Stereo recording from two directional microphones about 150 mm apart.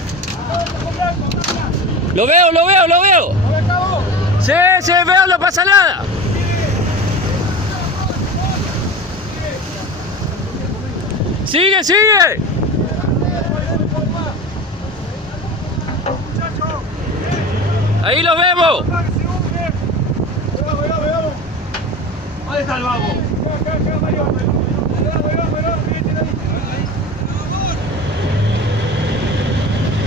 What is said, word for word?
Lo veo, lo veo, lo veo. Sí, sí, veo, no pasa nada. Sigue, sigue. Ahí lo vemos. Ahí está el vago.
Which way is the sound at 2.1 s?
50° right (ahead or behind).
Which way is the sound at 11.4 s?
35° right (ahead or behind).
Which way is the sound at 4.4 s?
15° right (ahead or behind).